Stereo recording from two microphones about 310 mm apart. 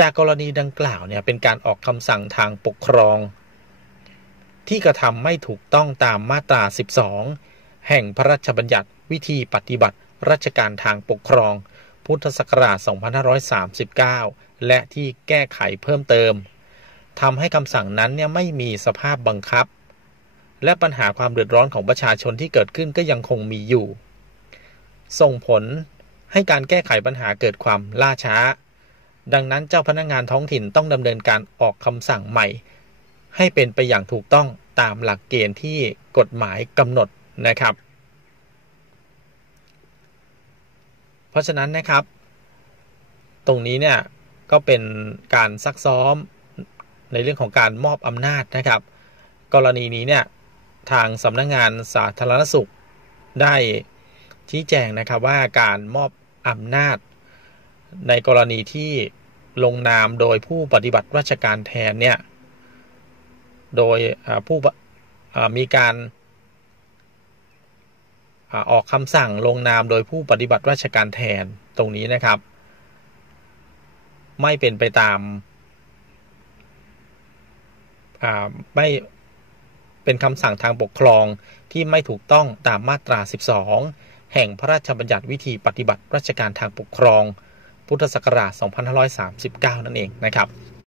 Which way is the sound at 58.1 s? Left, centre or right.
Right.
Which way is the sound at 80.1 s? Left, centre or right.
Right.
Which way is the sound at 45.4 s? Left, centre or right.
Right.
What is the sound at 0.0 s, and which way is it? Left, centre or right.
Speech, right.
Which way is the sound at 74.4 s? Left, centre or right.
Right.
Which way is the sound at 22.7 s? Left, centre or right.
Right.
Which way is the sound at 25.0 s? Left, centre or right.
Right.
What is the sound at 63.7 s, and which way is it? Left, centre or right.
A man's voice, right.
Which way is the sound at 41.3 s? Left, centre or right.
Right.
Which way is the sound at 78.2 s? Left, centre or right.
Right.